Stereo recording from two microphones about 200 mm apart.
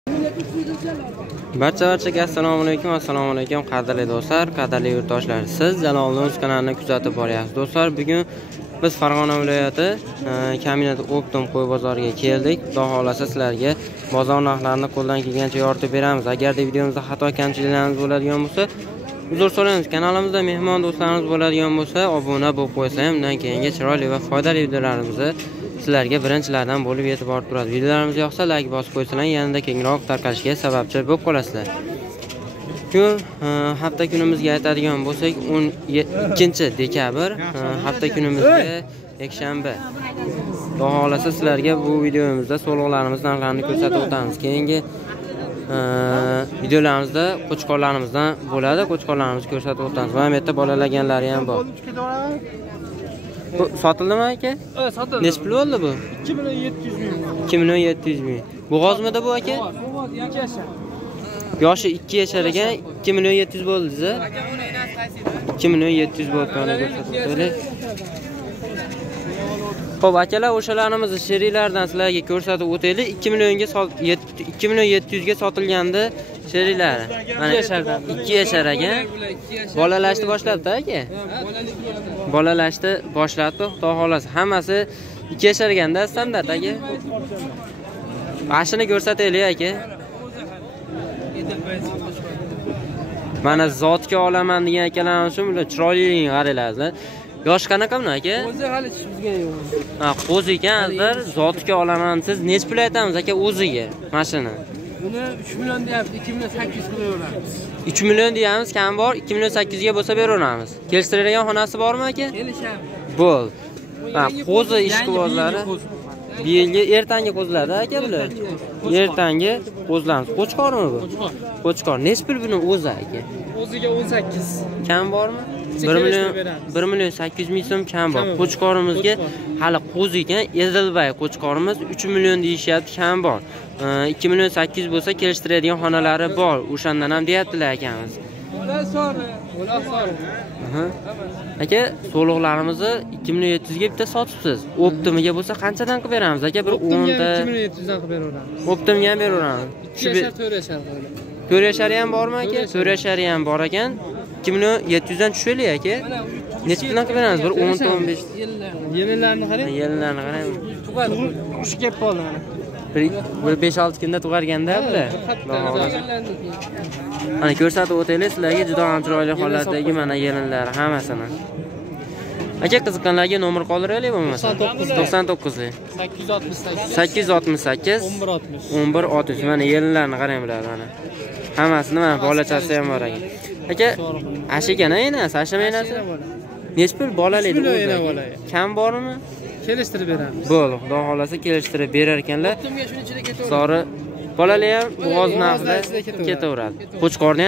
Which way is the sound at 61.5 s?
Centre (ahead or behind).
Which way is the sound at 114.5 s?
5° left (ahead or behind).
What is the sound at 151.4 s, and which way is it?
Speech, 5° left (ahead or behind).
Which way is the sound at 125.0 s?
20° left (ahead or behind).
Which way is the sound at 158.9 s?
45° left (ahead or behind).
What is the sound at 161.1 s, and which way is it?
Speech, 30° left (ahead or behind).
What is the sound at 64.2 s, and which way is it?
Speech, 55° right (ahead or behind).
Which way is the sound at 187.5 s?
45° left (ahead or behind).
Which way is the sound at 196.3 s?
5° left (ahead or behind).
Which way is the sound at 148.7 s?
10° left (ahead or behind).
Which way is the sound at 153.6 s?
Centre (ahead or behind).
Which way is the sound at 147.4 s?
55° left (ahead or behind).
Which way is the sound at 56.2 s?
10° left (ahead or behind).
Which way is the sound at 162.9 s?
5° left (ahead or behind).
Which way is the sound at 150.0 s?
55° left (ahead or behind).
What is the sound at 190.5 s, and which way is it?
A man's voice, 10° left (ahead or behind).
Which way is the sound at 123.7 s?
60° left (ahead or behind).